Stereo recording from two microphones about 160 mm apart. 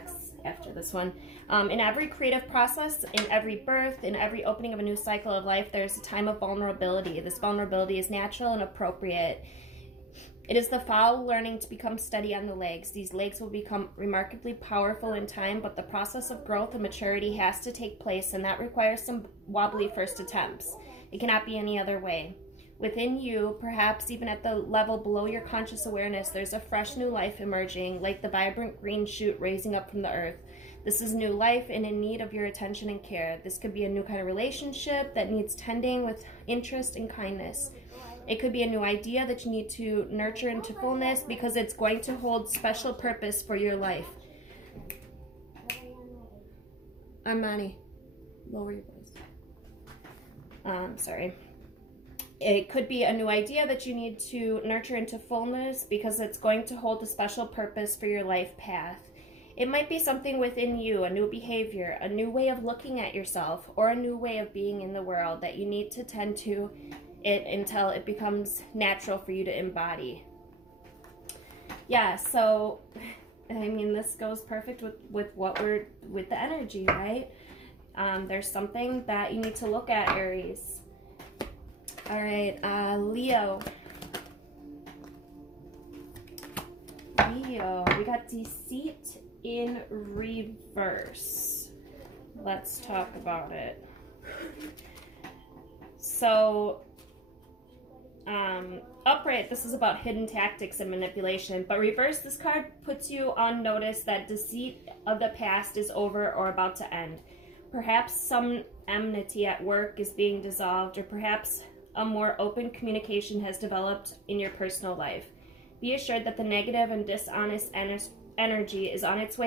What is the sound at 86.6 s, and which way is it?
Typewriter, 10° left (ahead or behind).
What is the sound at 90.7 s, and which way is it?
Speech, 40° left (ahead or behind).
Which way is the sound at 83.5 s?
25° left (ahead or behind).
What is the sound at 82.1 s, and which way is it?
Speech, 45° left (ahead or behind).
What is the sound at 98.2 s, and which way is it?
A woman's voice, 45° left (ahead or behind).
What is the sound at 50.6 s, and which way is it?
A woman's voice, 45° left (ahead or behind).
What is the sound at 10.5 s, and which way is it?
A woman's voice, 45° left (ahead or behind).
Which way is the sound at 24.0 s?
45° left (ahead or behind).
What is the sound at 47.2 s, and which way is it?
A woman's voice, 55° left (ahead or behind).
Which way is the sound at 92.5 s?
45° left (ahead or behind).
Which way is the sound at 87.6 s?
35° left (ahead or behind).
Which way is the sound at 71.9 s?
45° left (ahead or behind).